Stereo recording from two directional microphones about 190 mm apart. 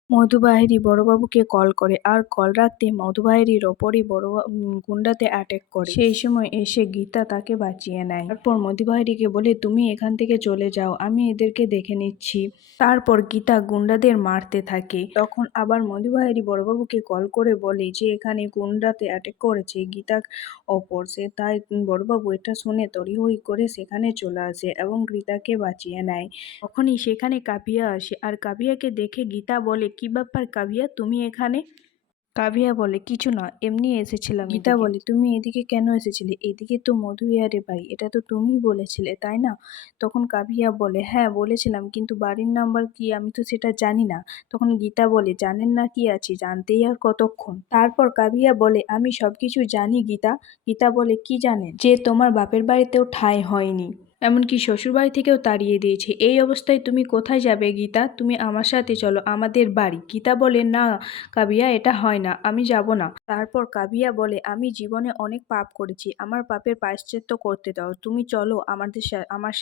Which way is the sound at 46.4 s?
45° left (ahead or behind).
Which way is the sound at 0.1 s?
45° left (ahead or behind).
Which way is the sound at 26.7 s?
45° left (ahead or behind).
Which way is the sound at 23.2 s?
35° left (ahead or behind).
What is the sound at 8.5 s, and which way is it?
Speech, 30° left (ahead or behind).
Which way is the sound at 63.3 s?
45° left (ahead or behind).